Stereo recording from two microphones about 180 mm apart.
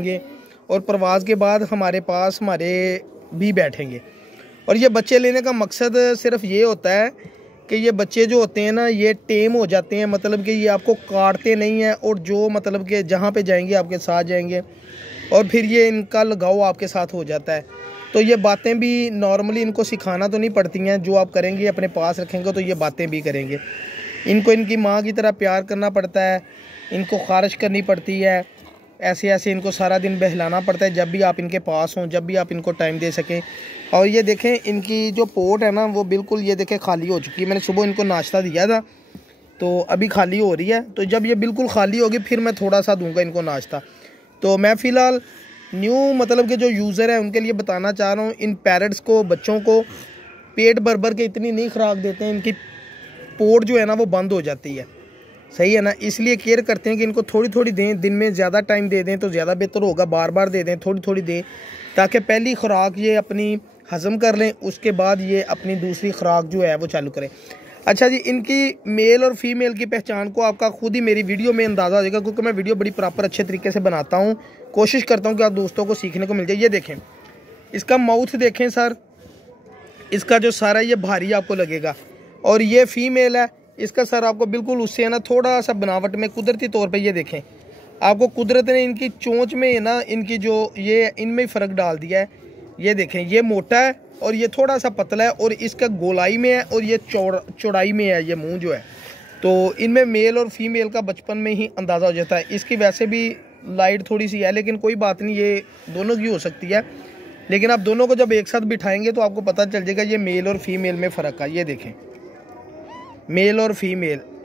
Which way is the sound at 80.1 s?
Centre (ahead or behind).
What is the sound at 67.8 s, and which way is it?
Speech, 10° left (ahead or behind).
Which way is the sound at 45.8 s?
5° right (ahead or behind).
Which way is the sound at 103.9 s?
55° left (ahead or behind).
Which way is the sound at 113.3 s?
Centre (ahead or behind).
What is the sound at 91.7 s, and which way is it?
Speech, centre (ahead or behind).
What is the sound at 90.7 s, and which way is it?
Speech, 65° left (ahead or behind).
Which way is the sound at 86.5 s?
65° left (ahead or behind).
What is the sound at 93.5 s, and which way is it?
Speech, centre (ahead or behind).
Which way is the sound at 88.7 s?
70° left (ahead or behind).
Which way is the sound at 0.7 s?
Centre (ahead or behind).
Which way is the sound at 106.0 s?
Centre (ahead or behind).